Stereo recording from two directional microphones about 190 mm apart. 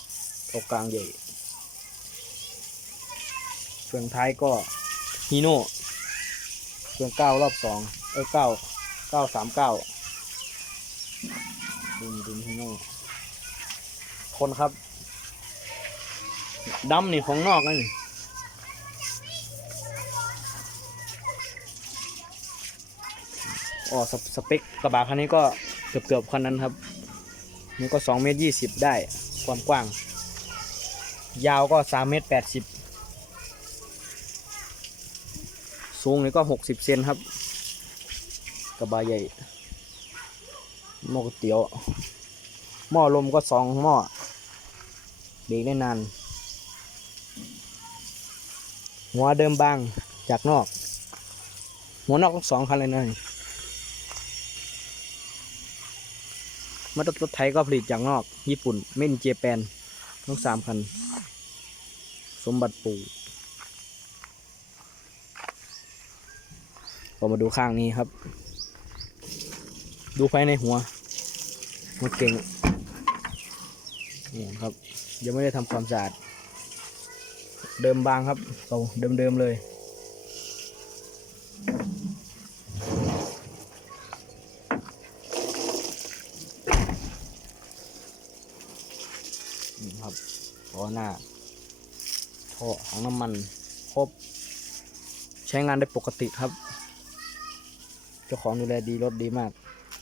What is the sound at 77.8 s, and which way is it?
Speech, 10° left (ahead or behind).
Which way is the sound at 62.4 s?
5° left (ahead or behind).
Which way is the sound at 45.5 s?
5° left (ahead or behind).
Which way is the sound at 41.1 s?
15° left (ahead or behind).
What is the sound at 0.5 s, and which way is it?
Speech, centre (ahead or behind).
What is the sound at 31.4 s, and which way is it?
Speech, 10° left (ahead or behind).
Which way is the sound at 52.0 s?
25° left (ahead or behind).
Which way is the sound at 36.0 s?
15° left (ahead or behind).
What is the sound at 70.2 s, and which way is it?
Speech, 20° left (ahead or behind).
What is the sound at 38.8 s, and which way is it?
Speech, 10° left (ahead or behind).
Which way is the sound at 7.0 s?
10° left (ahead or behind).